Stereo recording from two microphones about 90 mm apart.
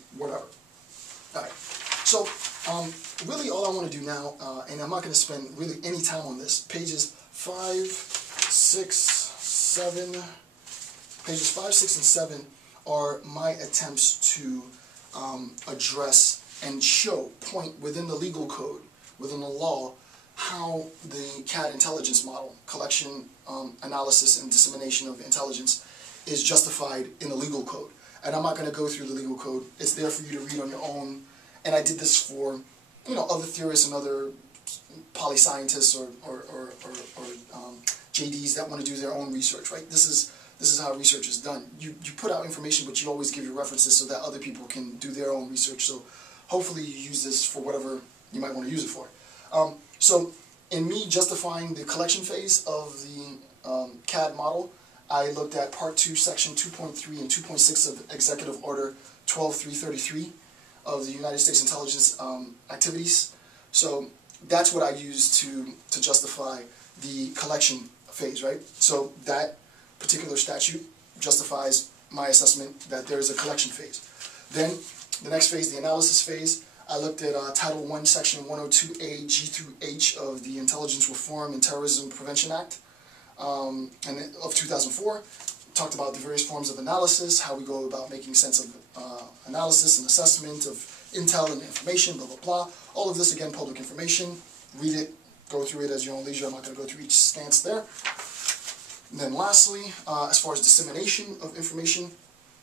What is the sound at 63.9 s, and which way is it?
Speech, 5° left (ahead or behind).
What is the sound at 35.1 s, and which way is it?
Speech, 5° left (ahead or behind).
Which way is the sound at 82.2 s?
5° left (ahead or behind).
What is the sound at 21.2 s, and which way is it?
Speech, 5° left (ahead or behind).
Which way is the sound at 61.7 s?
5° right (ahead or behind).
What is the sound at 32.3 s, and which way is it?
Speech, 10° right (ahead or behind).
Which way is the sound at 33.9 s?
15° right (ahead or behind).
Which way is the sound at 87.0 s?
5° left (ahead or behind).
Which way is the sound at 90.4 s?
5° right (ahead or behind).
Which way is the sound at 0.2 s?
5° right (ahead or behind).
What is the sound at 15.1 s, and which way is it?
Speech, centre (ahead or behind).